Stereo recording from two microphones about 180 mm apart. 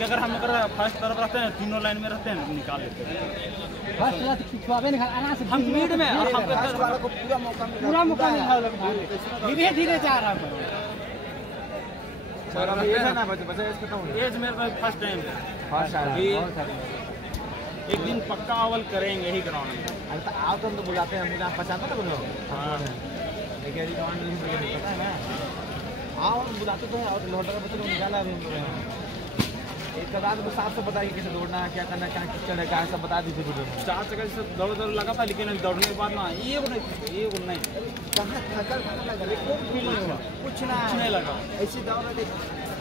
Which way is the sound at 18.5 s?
10° right (ahead or behind).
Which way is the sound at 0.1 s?
5° left (ahead or behind).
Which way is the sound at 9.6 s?
25° left (ahead or behind).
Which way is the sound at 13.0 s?
20° right (ahead or behind).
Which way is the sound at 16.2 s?
Centre (ahead or behind).